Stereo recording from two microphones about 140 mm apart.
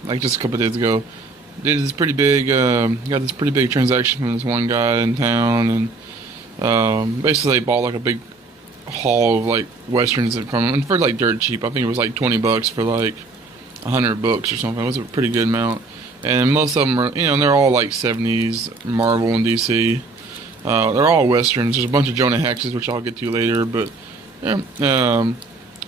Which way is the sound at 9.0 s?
20° right (ahead or behind).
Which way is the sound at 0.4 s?
20° right (ahead or behind).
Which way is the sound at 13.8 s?
20° right (ahead or behind).